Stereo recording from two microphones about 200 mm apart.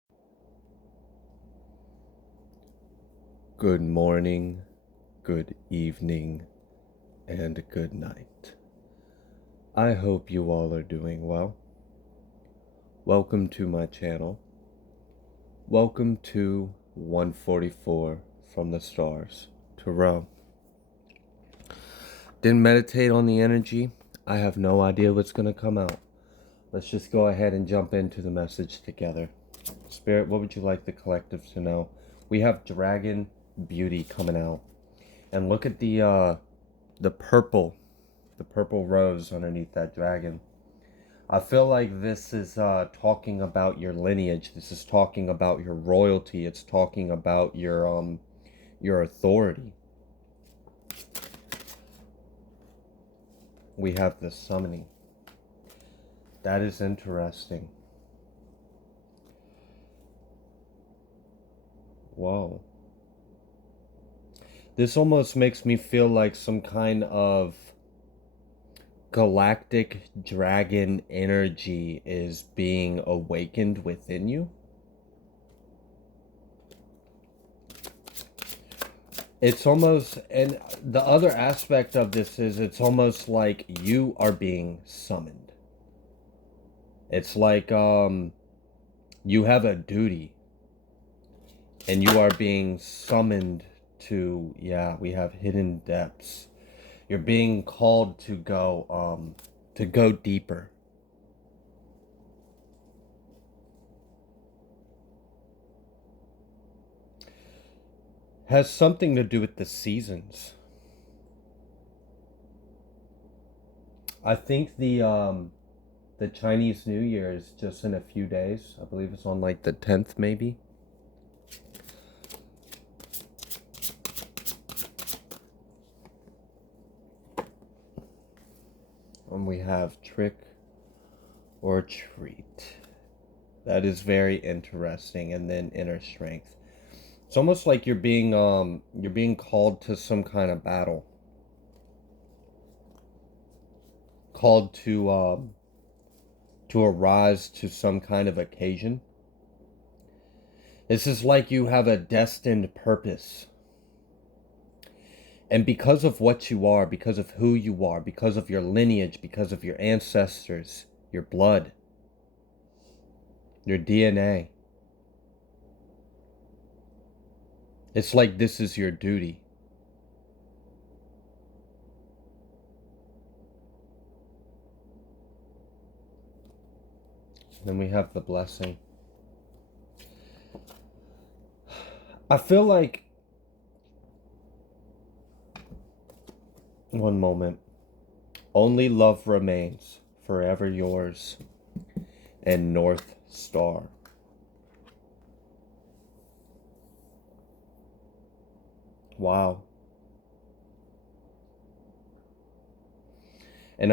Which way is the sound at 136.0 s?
55° left (ahead or behind).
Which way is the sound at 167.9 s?
50° left (ahead or behind).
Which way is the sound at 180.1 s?
55° left (ahead or behind).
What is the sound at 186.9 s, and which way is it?
Speech, 50° left (ahead or behind).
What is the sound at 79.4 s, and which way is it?
Speech, 55° left (ahead or behind).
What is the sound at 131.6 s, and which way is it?
Speech, 50° left (ahead or behind).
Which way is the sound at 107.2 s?
55° left (ahead or behind).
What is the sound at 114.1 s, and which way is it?
Speech, 55° left (ahead or behind).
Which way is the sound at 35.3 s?
55° left (ahead or behind).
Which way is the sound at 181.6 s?
55° left (ahead or behind).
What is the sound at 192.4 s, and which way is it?
Speech, 55° left (ahead or behind).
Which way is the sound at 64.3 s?
55° left (ahead or behind).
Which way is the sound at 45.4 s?
55° left (ahead or behind).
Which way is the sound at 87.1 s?
50° left (ahead or behind).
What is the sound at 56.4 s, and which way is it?
Speech, 50° left (ahead or behind).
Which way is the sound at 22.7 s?
55° left (ahead or behind).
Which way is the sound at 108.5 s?
55° left (ahead or behind).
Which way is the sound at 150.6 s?
50° left (ahead or behind).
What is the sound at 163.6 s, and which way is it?
Speech, 50° left (ahead or behind).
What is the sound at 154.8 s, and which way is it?
Speech, 50° left (ahead or behind).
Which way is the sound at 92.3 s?
55° left (ahead or behind).